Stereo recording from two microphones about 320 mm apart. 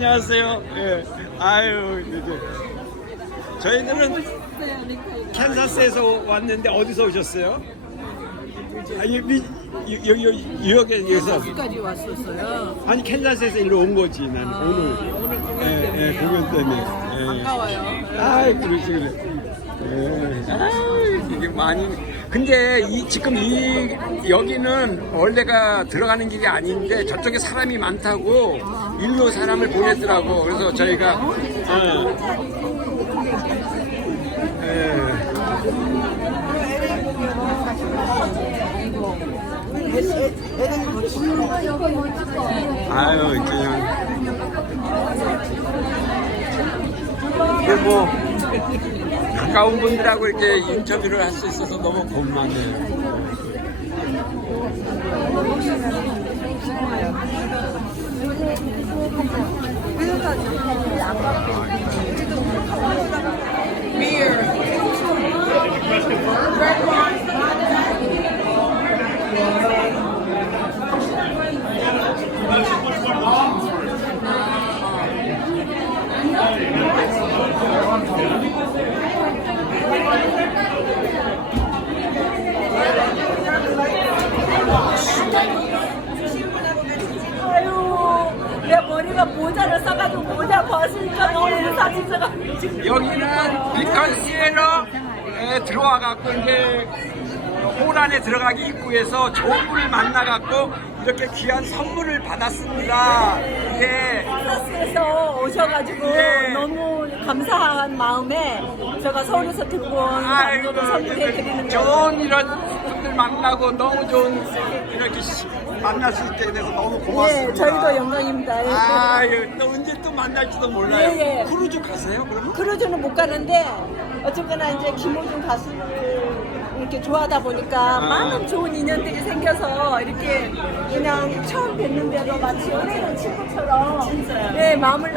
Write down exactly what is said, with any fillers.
안녕하세요. 예. 아유, 이제 저희들은 캔자스에서 왔는데 어디서 오셨어요? 아, 여기 여기 뉴욕에서 캔자스까지 왔었어요. 아니 캔자스에서 일로 온 거지 난 아, 오늘. 오늘 공연 예, 때문에. 예, 공연 때문에. 예. 반가워요. 아, 그렇지 그래. 예. 아, 이게 많이. 근데 이 지금 이 여기는 원래가 들어가는 길이 아닌데 저쪽에 사람이 많다고 일로 사람을 보냈더라고. 그래서 저희가 예. 예. 아유 그냥 이게 뭐 가까운 분들하고 이렇게 인터뷰를 할 수 있어서 너무 고맙네요. 머리가 모자를 써가지고 모자 벗으니까 너무 사진 찍어. 여기는 비컨시에러에 들어와갖고 이제 홀 안에 들어가기 입구에서 조부를 만나갖고 이렇게 귀한 선물을 받았습니다. 예. 텍사스에서 오셔가지고 예. 너무 감사한 마음에 제가 서울에서 들고 온 감독을 선물해드리는 좋은 이런 분들 만나고 너무 좋은 이렇게 만날 수 있게 돼서 너무 고맙습니다. 예, 저희도 영광입니다. 아유, 또 언제 또 만날지도 몰라요. 예, 예. 크루즈 가세요, 그러면? 크루즈는 못 가는데 어쨌거나 이제 김호중 가수를 이렇게 좋아하다 보니까 아. 많은 좋은 인연들이 생겨서 이렇게 그냥 처음 뵀는데도 마치 연애하는 친구처럼 네, 마음을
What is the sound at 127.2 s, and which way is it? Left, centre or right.
Speech, centre.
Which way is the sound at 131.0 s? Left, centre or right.
Centre.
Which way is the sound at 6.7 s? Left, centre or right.
Left.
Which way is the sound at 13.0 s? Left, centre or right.
Left.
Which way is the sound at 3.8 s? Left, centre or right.
Centre.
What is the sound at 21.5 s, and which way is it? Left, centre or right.
Speech, centre.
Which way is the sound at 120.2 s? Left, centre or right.
Centre.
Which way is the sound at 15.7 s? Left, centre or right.
Left.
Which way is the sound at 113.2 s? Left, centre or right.
Centre.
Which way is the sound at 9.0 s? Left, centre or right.
Left.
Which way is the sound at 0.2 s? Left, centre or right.
Centre.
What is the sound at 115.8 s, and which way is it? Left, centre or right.
Speech, centre.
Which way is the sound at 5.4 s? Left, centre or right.
Left.